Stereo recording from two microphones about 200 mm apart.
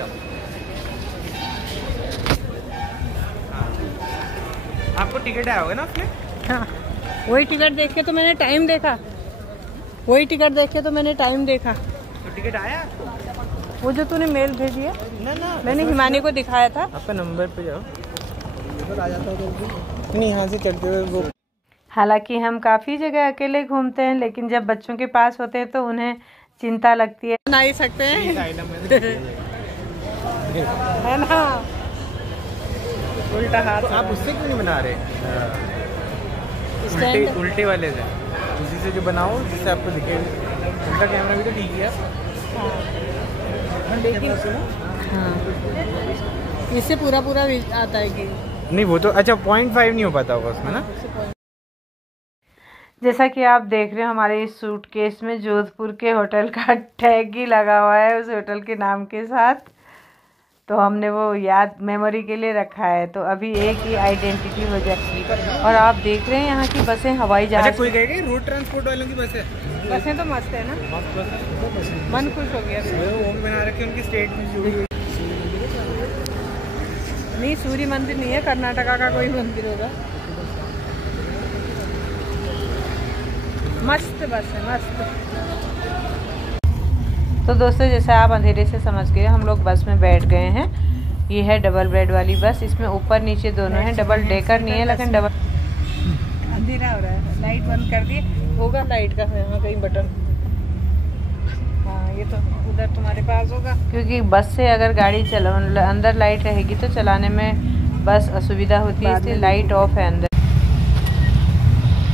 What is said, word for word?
आपको टिकट आया होगा ना उसमें? हाँ, वही टिकट देख के तो मैंने टाइम देखा वही टिकट देख के तो मैंने टाइम देखा तो टिकट आया? वो जो तूने मेल भेजी है ना ना मैंने हिमानी को दिखाया था। आपका नंबर पे जाओ, आ जाता है नहीं यहाँ से चलते हुए वो। हालांकि हम काफ़ी जगह अकेले घूमते हैं, लेकिन जब बच्चों के पास होते हैं तो उन्हें चिंता लगती है। बना ही सकते हैं है ना, उल्टा हाथ। आप उससे क्यों नहीं बना रहे? उल्टे उल्टे वाले से, उसी से जो बनाओ जिससे आपको दिखे। उनका कैमरा भी तो ठीक है। हाँ, इससे पूरा पूरा आता है कि नहीं? वो तो अच्छा पॉइंट फाइव नहीं हो पाता होगा उसमें ना। जैसा कि आप देख रहे हो हमारे इस सूटकेस में जोधपुर के होटल का टैग ही लगा हुआ है उस होटल के नाम के साथ, तो हमने वो याद मेमोरी के लिए रखा है। तो अभी एक ही आइडेंटिटी हो जाए। और आप देख रहे हैं यहाँ की बसें हवाई जहाज। अच्छा, कोई कहेगा रोड ट्रांसपोर्ट वालों की बसें बसें तो मस्त है ना, मन खुश हो गया। वो भी बना रखे उनकी स्टेट में। नहीं, सूर्य मंदिर नहीं है, कर्नाटका का कोई मंदिर होगा। मस्त बस है, मस्त। तो दोस्तों, जैसे आप अंधेरे से समझ गए, हम लोग बस में बैठ गए हैं। ये है डबल बेड वाली बस, इसमें ऊपर नीचे दोनों हैं। डबल डेकर नहीं है, लेकिन डबल। अंधेरा हो रहा है, लाइट बंद कर दिए। होगा लाइट का यहाँ कहीं बटन। हाँ, ये तो उधर तुम्हारे पास होगा, क्योंकि बस से अगर गाड़ी चला अंदर लाइट रहेगी तो चलाने में बस असुविधा होती है, इसलिए लाइट ऑफ है अंदर।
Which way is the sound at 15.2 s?
35° right (ahead or behind).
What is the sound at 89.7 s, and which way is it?
A woman's voice, centre (ahead or behind).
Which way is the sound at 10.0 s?
35° left (ahead or behind).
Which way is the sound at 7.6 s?
30° left (ahead or behind).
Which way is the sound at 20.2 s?
20° left (ahead or behind).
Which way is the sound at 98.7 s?
20° left (ahead or behind).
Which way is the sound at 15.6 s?
15° right (ahead or behind).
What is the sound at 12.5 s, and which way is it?
Speech, 5° left (ahead or behind).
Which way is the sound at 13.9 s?
10° right (ahead or behind).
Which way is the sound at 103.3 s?
Centre (ahead or behind).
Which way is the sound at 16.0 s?
Centre (ahead or behind).